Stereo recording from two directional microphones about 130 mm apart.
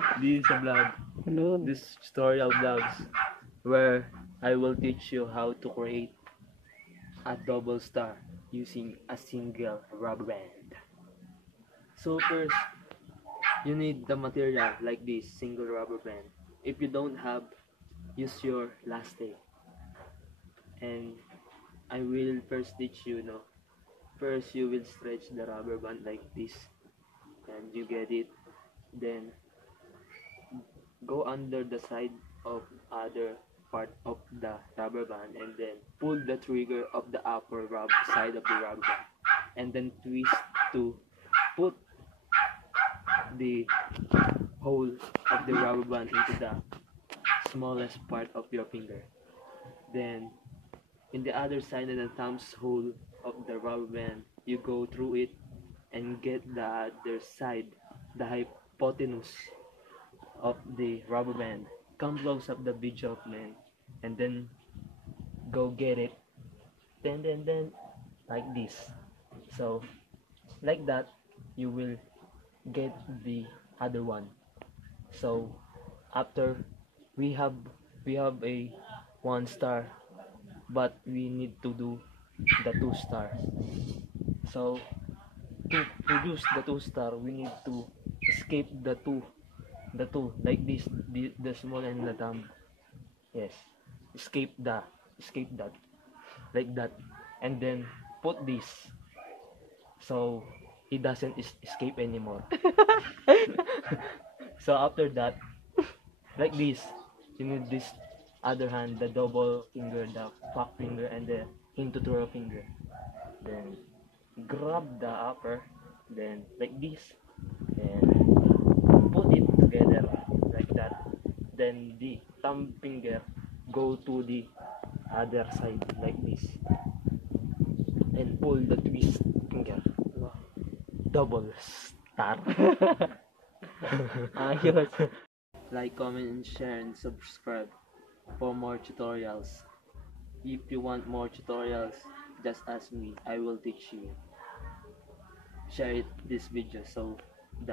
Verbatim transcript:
This is a vlog. Hello. This tutorial vlogs where I will teach you how to create a double star using a single rubber band. So first, you need the material like this single rubber band. If you don't have, use your elastic. And I will first teach you, no. First, you will stretch the rubber band like this, and you get it. Then go under the side of other part of the rubber band and then pull the trigger of the upper rub side of the rubber band and then twist to put the hole of the rubber band into the smallest part of your finger. Then in the other side of the thumb's hole of the rubber band, you go through it and get the other side, the hypotenuse of the rubber band. Come close up the video, man, and then go get it. Then, then, then, like this. So, like that, you will get the other one. So, after we have we have a one star, but we need to do the two stars. So, to produce the two star, we need to escape the two. The two, like this, the, the small and the thumb. Yes, escape the, escape that, like that, and then put this, so it doesn't es escape anymore. So after that, like this, you need this other hand, the double finger, the fuck finger, and the into-throw finger. Then grab the upper, then like this, and put it together like that. Then the thumb finger go to the other side like this and pull the twist finger. Double star. Like, comment, and share, and subscribe for more tutorials. If you want more tutorials, just ask me, I will teach you. Share it, this video so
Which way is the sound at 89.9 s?
5° right (ahead or behind).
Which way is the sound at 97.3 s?
10° right (ahead or behind).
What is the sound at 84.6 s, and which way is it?
Speech, centre (ahead or behind).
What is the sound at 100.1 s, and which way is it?
A man's voice, 20° right (ahead or behind).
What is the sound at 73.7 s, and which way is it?
Speech, 35° right (ahead or behind).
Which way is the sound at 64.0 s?
15° right (ahead or behind).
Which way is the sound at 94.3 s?
20° right (ahead or behind).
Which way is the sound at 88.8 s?
25° right (ahead or behind).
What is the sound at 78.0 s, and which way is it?
Speech, 20° right (ahead or behind).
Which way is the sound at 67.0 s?
45° right (ahead or behind).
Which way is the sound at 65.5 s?
45° right (ahead or behind).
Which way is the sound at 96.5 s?
20° right (ahead or behind).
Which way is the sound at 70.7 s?
20° right (ahead or behind).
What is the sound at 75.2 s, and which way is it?
Speech, 40° right (ahead or behind).